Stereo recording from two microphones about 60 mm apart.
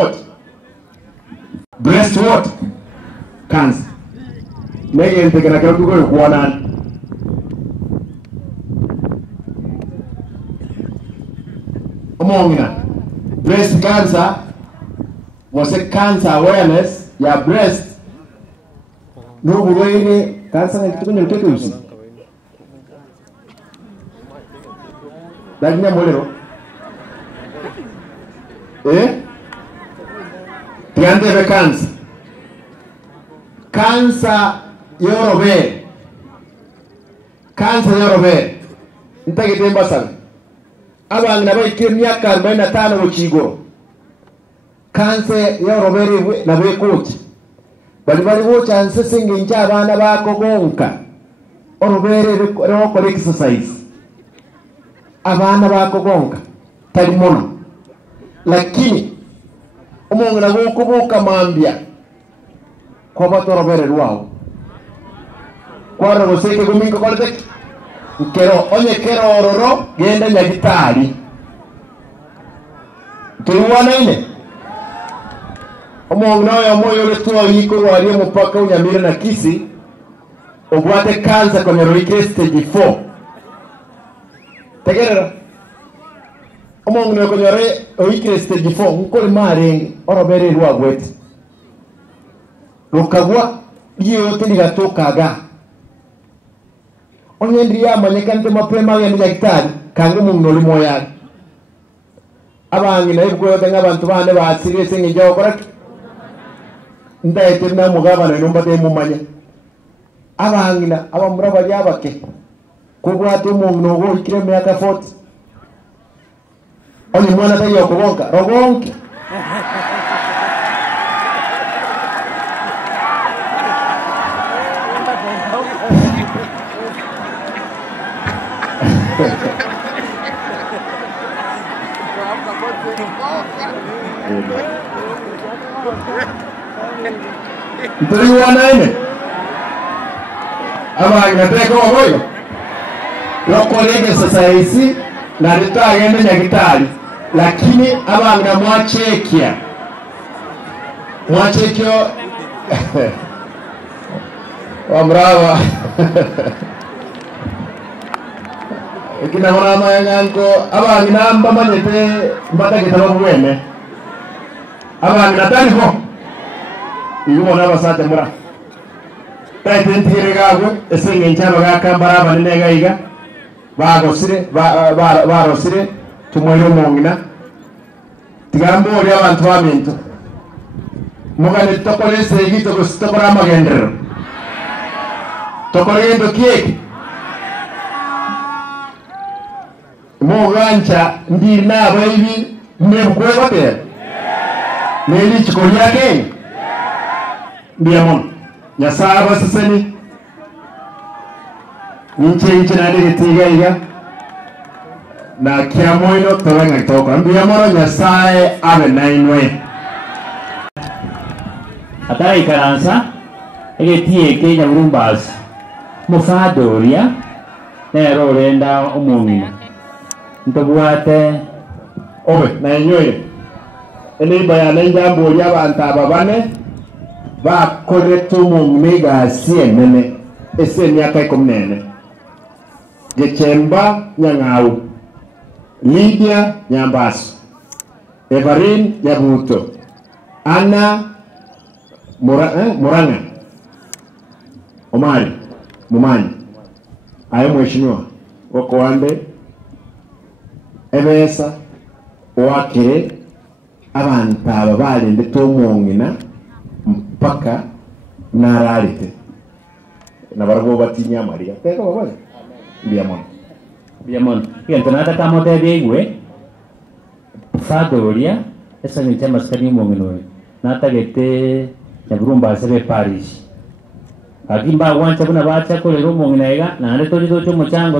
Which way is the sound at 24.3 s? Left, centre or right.
Left.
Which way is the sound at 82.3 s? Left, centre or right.
Left.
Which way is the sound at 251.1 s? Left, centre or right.
Right.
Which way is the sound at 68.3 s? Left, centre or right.
Left.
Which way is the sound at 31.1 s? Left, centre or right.
Left.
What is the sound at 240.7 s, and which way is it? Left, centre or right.
Speech, left.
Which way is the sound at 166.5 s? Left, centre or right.
Right.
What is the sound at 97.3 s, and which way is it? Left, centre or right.
A man's voice, left.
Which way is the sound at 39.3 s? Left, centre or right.
Left.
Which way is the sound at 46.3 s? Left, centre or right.
Left.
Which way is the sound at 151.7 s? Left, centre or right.
Left.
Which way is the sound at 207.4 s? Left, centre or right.
Right.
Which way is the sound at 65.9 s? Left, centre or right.
Left.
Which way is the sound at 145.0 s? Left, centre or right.
Left.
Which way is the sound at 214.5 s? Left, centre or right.
Centre.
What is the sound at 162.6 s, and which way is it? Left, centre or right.
A man's voice, right.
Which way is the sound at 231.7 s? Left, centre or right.
Left.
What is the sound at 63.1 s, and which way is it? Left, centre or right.
A man's voice, left.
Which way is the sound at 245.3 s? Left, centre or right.
Left.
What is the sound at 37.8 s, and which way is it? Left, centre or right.
A man's voice, left.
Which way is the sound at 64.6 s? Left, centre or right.
Left.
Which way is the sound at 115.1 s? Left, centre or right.
Left.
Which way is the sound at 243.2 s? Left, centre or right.
Left.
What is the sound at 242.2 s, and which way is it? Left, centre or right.
Speech, left.